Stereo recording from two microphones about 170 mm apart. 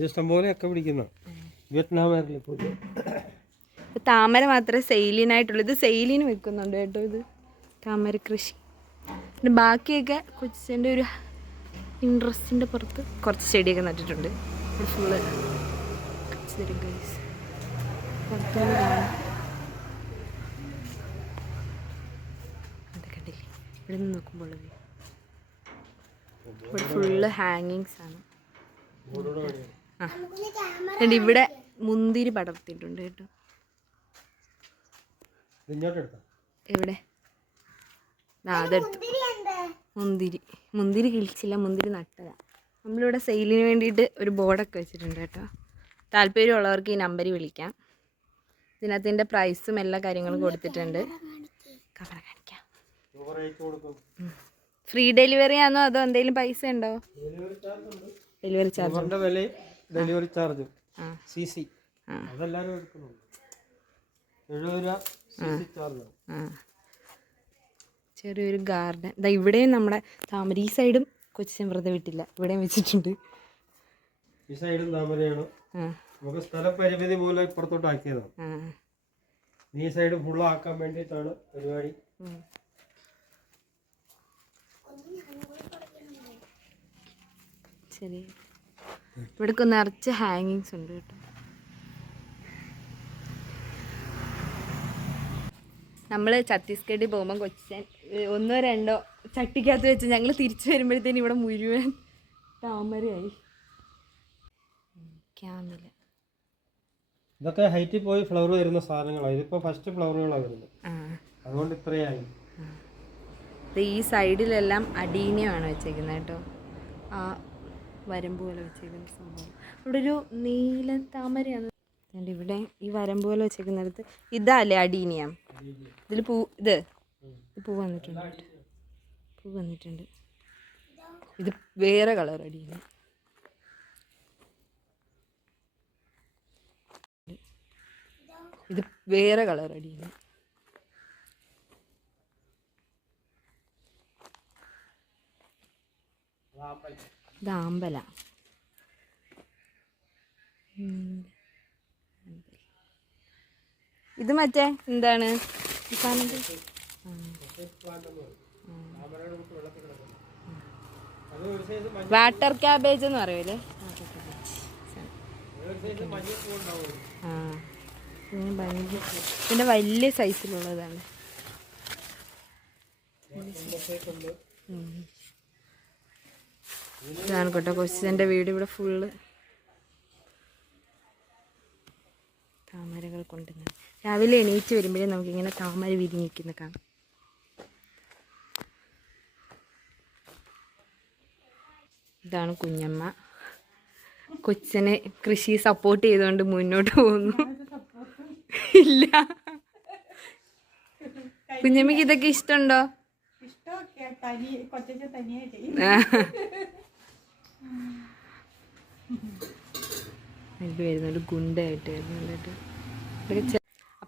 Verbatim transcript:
ഇഷ്ടംപോലെയൊക്കെ പിടിക്കുന്ന വിയറ്റ്നാമിലെ പോലെ താമര മാത്രമേ സെയിലിനായിട്ടുള്ളൂ. ഇത് സെയിലിന് വെക്കുന്നുണ്ട് കേട്ടോ, ഇത് താമര കൃഷി. പിന്നെ ബാക്കിയൊക്കെ കൊച്ചിൻ്റെ ഒരു ഇൻട്രസ്റ്റിൻ്റെ പുറത്ത് കുറച്ച് ചെടിയൊക്കെ നട്ടിട്ടുണ്ട്. ഫുള്ള് കണ്ടില്ലേ ഇവിടെ നിന്ന് നോക്കുമ്പോൾ ഇവിടെ ഫുള്ള് ഹാങ്ങിങ്സ് ആണ്. ആ ഇവിടെ മുന്തിരി പടർത്തിയിട്ടുണ്ട് കേട്ടോ. എവിടെ അതെടുത്തു മുന്തിരി മുന്തിരി കിളിച്ചില്ല, മുന്തിരി നട്ടതാ. നമ്മളിവിടെ സെയിലിന് വേണ്ടിയിട്ട് ഒരു ബോർഡൊക്കെ വെച്ചിട്ടുണ്ട് കേട്ടോ. താല്പര്യമുള്ളവർക്ക് ഈ നമ്പറിൽ വിളിക്കാം. ഇതിനകത്തിൻ്റെ പ്രൈസും എല്ലാ കാര്യങ്ങളും കൊടുത്തിട്ടുണ്ട്. കവറ കാണിക്കാം. ഫ്രീ ഡെലിവറി ആണോ അതോ എന്തെങ്കിലും പൈസ ഉണ്ടോ? Delivery charge delivery charge C C അതെല്ലാവരും എടുക്കുന്നുണ്ട്. എഴുപത് രൂപ സി സി ചാർജ്. ആ ചെറിയൊരു ഗാർഡൻ ഇതാ ഇവിടെയും നമ്മുടെ താമര ഈ സൈഡും കൊച്ചിൻ വെറുതെ വിട്ടില്ല, ഇവിടെയും വെച്ചിട്ടുണ്ട്. ഈ സൈഡും താമരയാണ്. നമുക്ക് സ്ഥലപരിമിതി മൂലം ഇപ്പുറത്തോട്ട് ആക്കിയതാണ്. ഈ സൈഡ് ഫുള്ള് ആക്കാൻ വേണ്ടിയിട്ടാണ് പരിപാടി. ശരി ഇവിടെ നിറച്ച് ഹാങ്ങിങ്സ് ഉണ്ട് കേട്ടോ. നമ്മൾ ഛത്തീസ്ഗഡിൽ പോകുമ്പോൾ കൊച്ചിൻ ഒന്നോ രണ്ടോ ചട്ടിക്കകത്ത് വെച്ച് ഞങ്ങൾ തിരിച്ചു വരുമ്പോഴത്തേന് ഇവിടെ മുഴുവൻ താമരയായി. ക്യാമില ഇതൊക്കെ ഹൈറ്റിൽ പോയി ഫ്ലവർ വരുന്ന സാധനങ്ങളാണ്. ഇതിപ്പോൾ ഫസ്റ്റ് ഫ്ലവറുകളാണ് വരുന്നത്, അതുകൊണ്ട് ഇത്രയായി. ഈ സൈഡിലെല്ലാം അടീനിയമാണ് വെച്ചേക്കുന്നത് കേട്ടോ. ആ വരമ്പ് പോലെ വെച്ചേക്കുന്ന സംഭവം. ഇവിടെ ഒരു നീല താമരയാണ്. ഇവിടെ ഈ വരമ്പ് പോലെ വെച്ചേക്കുന്നിടത്ത് ഇതല്ലേ അടീനിയം. ഇതിൽ പൂ ഇത് പൂ വന്നിട്ടുണ്ട് പൂ വന്നിട്ടുണ്ട് ഇത് വേറെ കളർ അടീനിയം. ഇത് വേറെ കളർ അടീനിയം. ഇത് ആമ്പല. ഇത് മറ്റേ എന്താണ് വാട്ടർ ക്യാബേജ് എന്ന് പറയൂലേ. ആ പിന്നെ വലിയ സൈസിലുള്ളതാണ്. ഇതാണ് കേട്ടോ കൊച്ചിൻ്റെ വീട്. ഇവിടെ ഫുള്ള് താമരകൾ കൊണ്ട് രാവിലെ എണീറ്റ് വരുമ്പോഴേ നമുക്കിങ്ങനെ താമര വിരിഞ്ഞിരിക്കുന്ന കാണാം. ഇതാണ് കുഞ്ഞമ്മ. കൊച്ചിനെ കൃഷി സപ്പോർട്ട് ചെയ്തുകൊണ്ട് മുന്നോട്ട് പോകുന്നു. ഇല്ല കുഞ്ഞമ്മക്ക് ഇതൊക്കെ ഇഷ്ടമുണ്ടോ? എനിക്ക് വരുന്നൊരു ഗുണ്ടായിട്ട് വരുന്നുണ്ട്.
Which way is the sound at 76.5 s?
85° left.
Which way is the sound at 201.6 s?
Centre (ahead or behind).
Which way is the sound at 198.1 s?
5° left (ahead or behind).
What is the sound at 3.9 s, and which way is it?
A woman's voice, 5° left (ahead or behind).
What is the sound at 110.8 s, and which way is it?
Beatboxing, 5° left (ahead or behind).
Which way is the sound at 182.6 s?
Centre (ahead or behind).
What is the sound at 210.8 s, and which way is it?
Speech, 10° left (ahead or behind).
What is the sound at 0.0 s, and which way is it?
Speech, 65° left (ahead or behind).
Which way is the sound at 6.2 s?
25° right (ahead or behind).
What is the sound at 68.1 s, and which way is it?
A woman's voice, 5° right (ahead or behind).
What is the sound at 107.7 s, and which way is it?
Speech, 45° right (ahead or behind).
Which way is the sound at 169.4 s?
Centre (ahead or behind).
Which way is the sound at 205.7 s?
10° left (ahead or behind).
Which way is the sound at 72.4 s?
30° left (ahead or behind).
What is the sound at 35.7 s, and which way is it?
Speech, 60° right (ahead or behind).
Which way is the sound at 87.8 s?
10° left (ahead or behind).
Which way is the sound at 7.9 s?
5° right (ahead or behind).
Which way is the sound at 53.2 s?
55° left (ahead or behind).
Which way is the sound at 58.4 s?
35° left (ahead or behind).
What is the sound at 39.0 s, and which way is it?
A child's voice, 15° right (ahead or behind).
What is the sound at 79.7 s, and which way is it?
Speech, 85° left.